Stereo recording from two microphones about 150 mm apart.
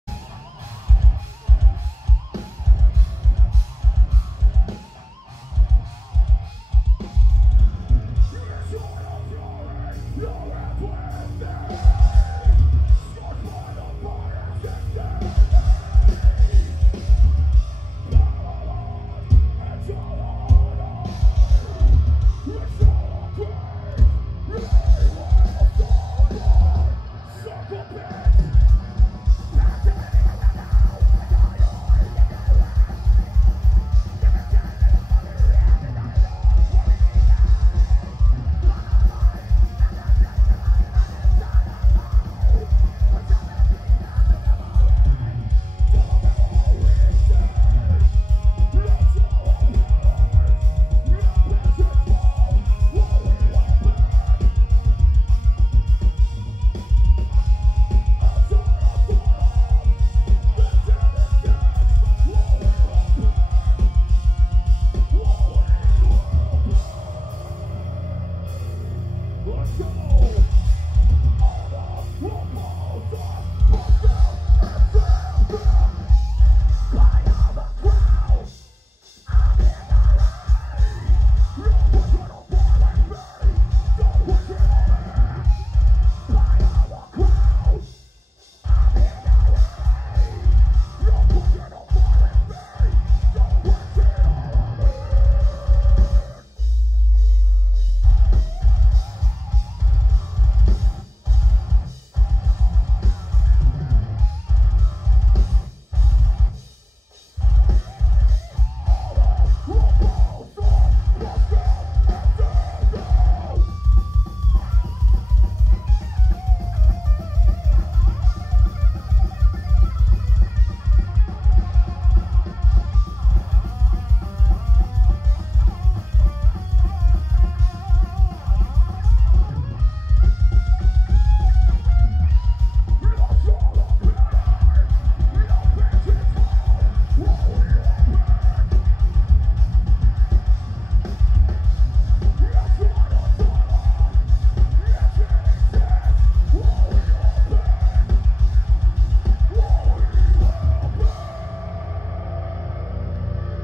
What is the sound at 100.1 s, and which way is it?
Music, 20° right (ahead or behind).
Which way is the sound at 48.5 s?
55° right (ahead or behind).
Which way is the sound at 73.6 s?
35° right (ahead or behind).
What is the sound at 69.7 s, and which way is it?
Music, 60° right (ahead or behind).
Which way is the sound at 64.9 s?
60° right (ahead or behind).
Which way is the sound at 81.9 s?
20° right (ahead or behind).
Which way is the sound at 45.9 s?
60° right (ahead or behind).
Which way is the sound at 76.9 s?
20° right (ahead or behind).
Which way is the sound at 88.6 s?
20° right (ahead or behind).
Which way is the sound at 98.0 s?
20° right (ahead or behind).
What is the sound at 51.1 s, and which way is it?
Music, 55° right (ahead or behind).